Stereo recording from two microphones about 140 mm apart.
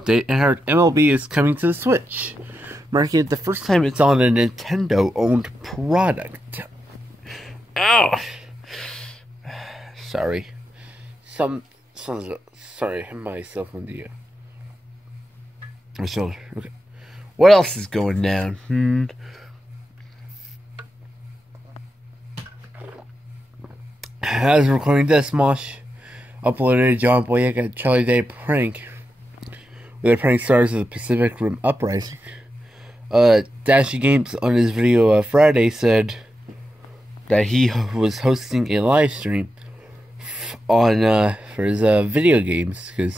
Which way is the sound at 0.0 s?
5° right (ahead or behind).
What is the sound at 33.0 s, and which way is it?
Speech, 5° right (ahead or behind).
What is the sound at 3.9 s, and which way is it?
Speech, 10° right (ahead or behind).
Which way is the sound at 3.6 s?
5° left (ahead or behind).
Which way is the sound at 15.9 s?
Centre (ahead or behind).